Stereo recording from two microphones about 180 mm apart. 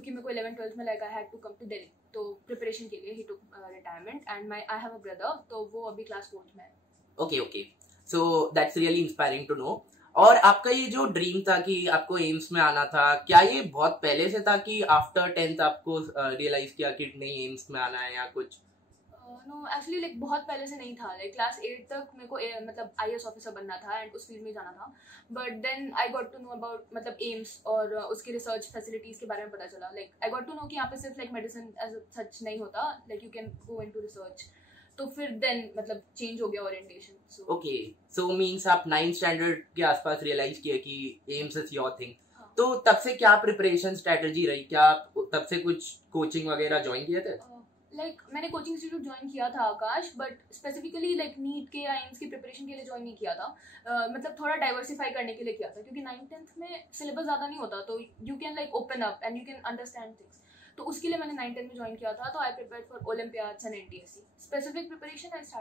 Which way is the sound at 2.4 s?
10° left (ahead or behind).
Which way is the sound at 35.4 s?
5° left (ahead or behind).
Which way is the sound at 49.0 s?
5° left (ahead or behind).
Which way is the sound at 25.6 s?
10° left (ahead or behind).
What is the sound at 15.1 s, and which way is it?
Speech, 15° right (ahead or behind).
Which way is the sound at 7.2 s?
20° right (ahead or behind).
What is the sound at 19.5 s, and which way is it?
A woman's voice, 10° left (ahead or behind).